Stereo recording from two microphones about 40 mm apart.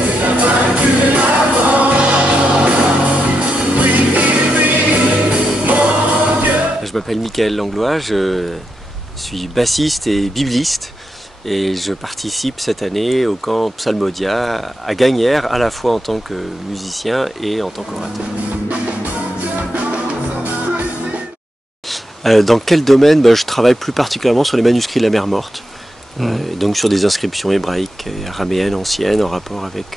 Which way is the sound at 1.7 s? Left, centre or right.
Right.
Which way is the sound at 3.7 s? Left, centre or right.
Right.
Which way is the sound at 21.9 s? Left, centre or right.
Centre.